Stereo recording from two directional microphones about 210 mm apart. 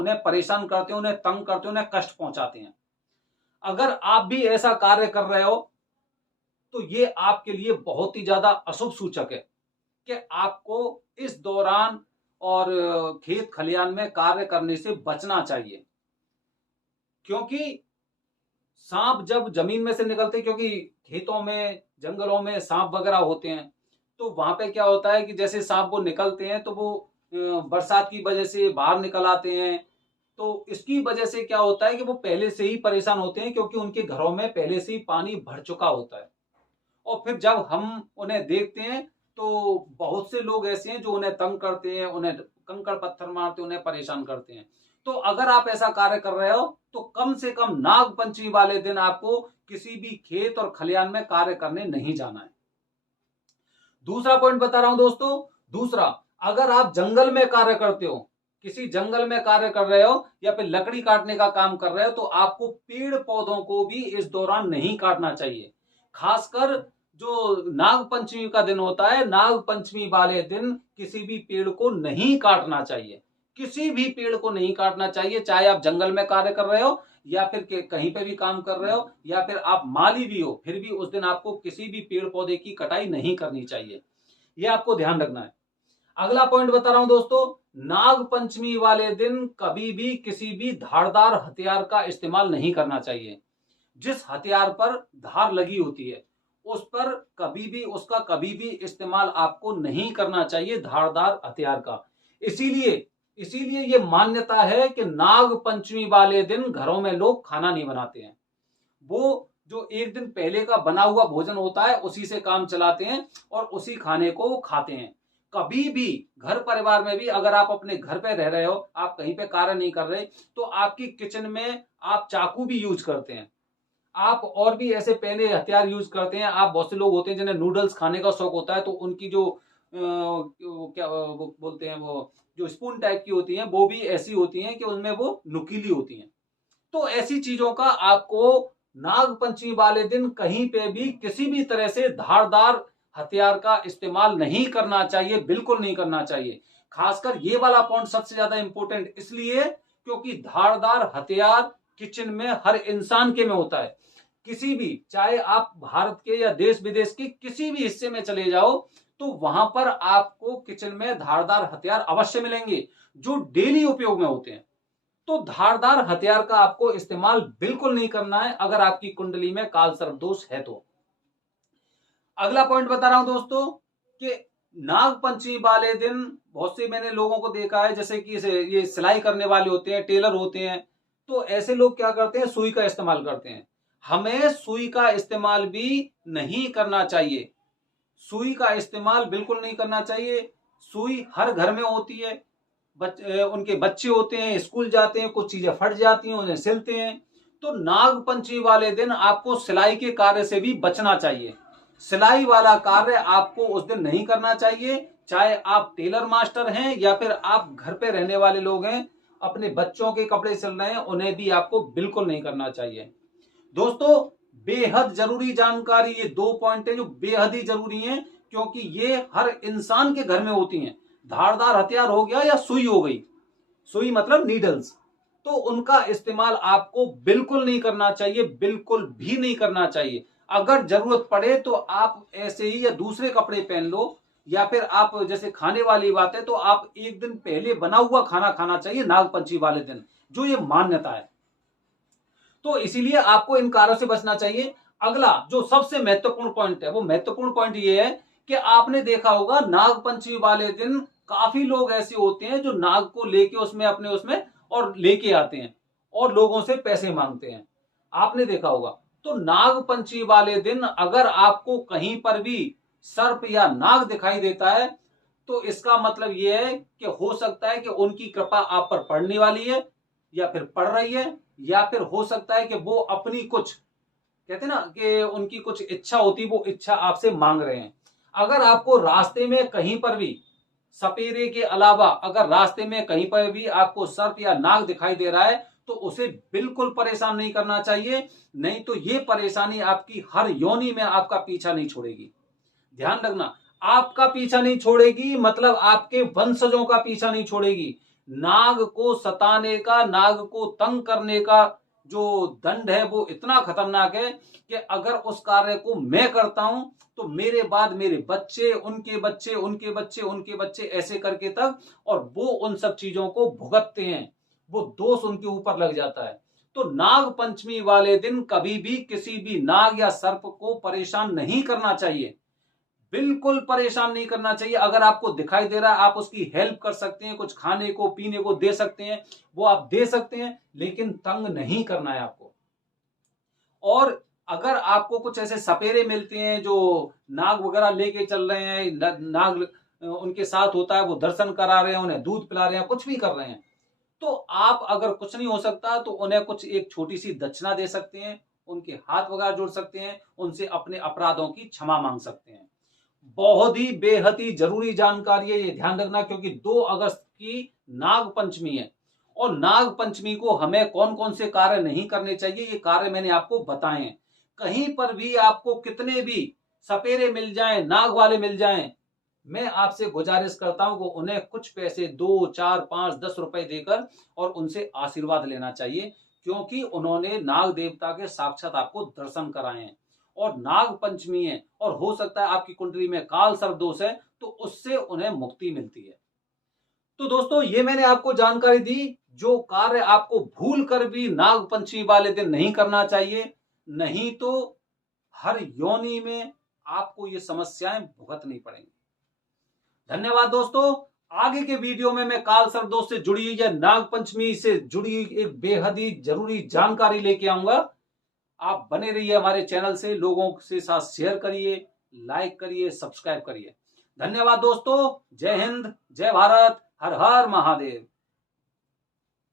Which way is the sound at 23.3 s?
5° left (ahead or behind).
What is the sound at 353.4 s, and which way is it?
A man's voice, centre (ahead or behind).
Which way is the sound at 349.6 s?
15° right (ahead or behind).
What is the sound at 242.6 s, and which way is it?
Speech, 10° left (ahead or behind).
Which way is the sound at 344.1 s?
5° left (ahead or behind).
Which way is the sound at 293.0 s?
Centre (ahead or behind).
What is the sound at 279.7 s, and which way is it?
Speech, 10° left (ahead or behind).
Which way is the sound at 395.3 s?
10° right (ahead or behind).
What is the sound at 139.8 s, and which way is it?
Speech, 15° left (ahead or behind).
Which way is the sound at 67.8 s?
Centre (ahead or behind).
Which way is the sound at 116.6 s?
5° right (ahead or behind).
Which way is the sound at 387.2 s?
5° left (ahead or behind).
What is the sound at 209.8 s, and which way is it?
A man's voice, 15° left (ahead or behind).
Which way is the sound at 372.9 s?
5° left (ahead or behind).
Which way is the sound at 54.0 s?
5° left (ahead or behind).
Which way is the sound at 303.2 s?
10° right (ahead or behind).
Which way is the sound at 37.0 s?
Centre (ahead or behind).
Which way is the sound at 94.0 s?
10° right (ahead or behind).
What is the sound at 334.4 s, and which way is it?
Speech, 5° right (ahead or behind).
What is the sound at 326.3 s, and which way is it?
Speech, 10° right (ahead or behind).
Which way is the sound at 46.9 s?
10° right (ahead or behind).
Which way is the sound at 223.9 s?
10° left (ahead or behind).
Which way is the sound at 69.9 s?
15° left (ahead or behind).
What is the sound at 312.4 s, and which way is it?
Speech, centre (ahead or behind).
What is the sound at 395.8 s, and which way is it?
Speech, 10° right (ahead or behind).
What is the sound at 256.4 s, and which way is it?
A man's voice, 15° left (ahead or behind).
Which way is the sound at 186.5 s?
Centre (ahead or behind).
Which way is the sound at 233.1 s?
15° right (ahead or behind).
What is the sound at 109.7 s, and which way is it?
Speech, 5° right (ahead or behind).